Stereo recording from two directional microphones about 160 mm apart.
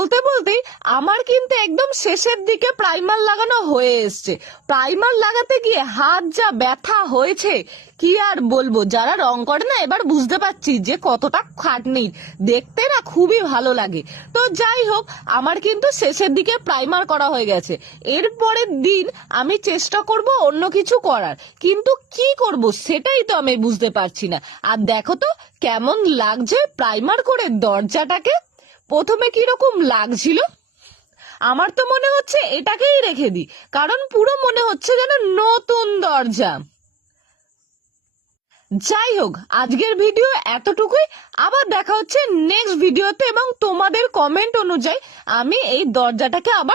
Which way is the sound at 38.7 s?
20° right (ahead or behind).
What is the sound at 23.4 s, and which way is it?
Speech, 25° right (ahead or behind).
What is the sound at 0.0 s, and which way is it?
Speech, 20° right (ahead or behind).